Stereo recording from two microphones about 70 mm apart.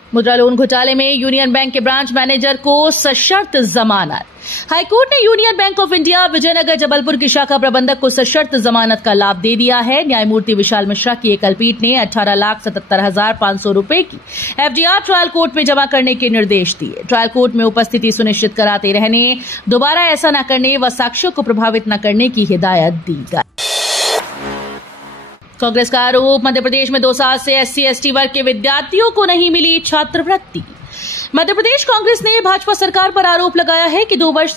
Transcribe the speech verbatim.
मुद्रा लोन घोटाले में यूनियन बैंक के ब्रांच मैनेजर को सशर्त जमानत। हाईकोर्ट ने union bank of India Vijayanagar Jabalpur की शाखा प्रबंधक को सशर्त जमानत का लाभ दे दिया है। न्यायमूर्ति विशाल मिश्रा की एकल पीठ ने अठारह लाख सतहत्तर हजार पांच सौ रूपये की एफडीआर ट्रायल कोर्ट में जमा करने के निर्देश दिए। ट्रायल कोर्ट में उपस्थिति सुनिश्चित कराते रहने, दोबारा ऐसा न करने व साक्ष्यों को प्रभावित न करने की हिदायत दी गई। कांग्रेस का आरोप, मध्य प्रदेश में दो साल से एससी एसटी वर्ग के विद्यार्थियों को नहीं मिली छात्रवृत्ति। मध्य प्रदेश कांग्रेस ने भाजपा सरकार पर आरोप लगाया है कि दो वर्ष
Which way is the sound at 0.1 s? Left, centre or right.
Left.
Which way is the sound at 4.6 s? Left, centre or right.
Left.